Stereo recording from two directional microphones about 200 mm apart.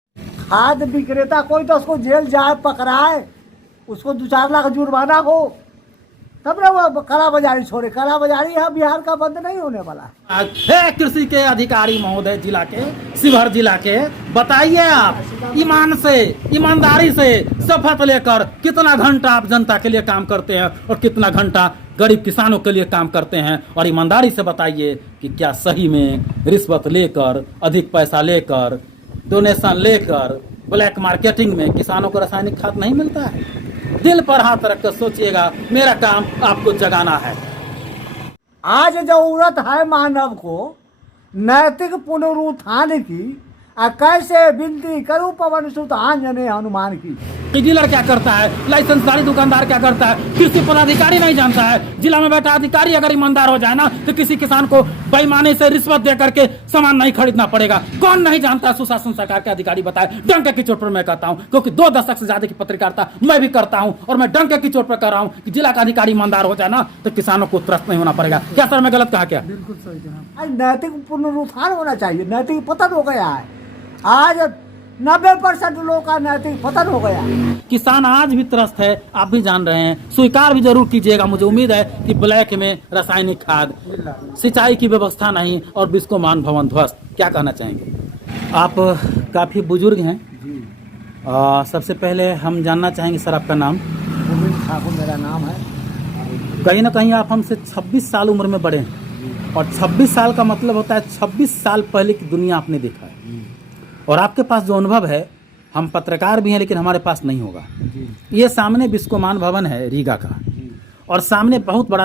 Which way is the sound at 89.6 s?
20° right (ahead or behind).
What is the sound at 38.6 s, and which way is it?
A woman's voice, 15° left (ahead or behind).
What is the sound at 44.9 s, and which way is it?
A woman's voice, 10° left (ahead or behind).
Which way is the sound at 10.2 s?
20° right (ahead or behind).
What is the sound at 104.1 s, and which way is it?
Speech, 15° right (ahead or behind).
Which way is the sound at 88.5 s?
10° right (ahead or behind).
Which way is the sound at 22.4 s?
25° right (ahead or behind).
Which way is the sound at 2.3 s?
20° left (ahead or behind).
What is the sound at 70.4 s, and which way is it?
A woman's voice, 15° left (ahead or behind).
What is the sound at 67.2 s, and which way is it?
A woman's voice, 20° right (ahead or behind).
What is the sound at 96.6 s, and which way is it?
Speech, 15° right (ahead or behind).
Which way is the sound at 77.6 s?
25° right (ahead or behind).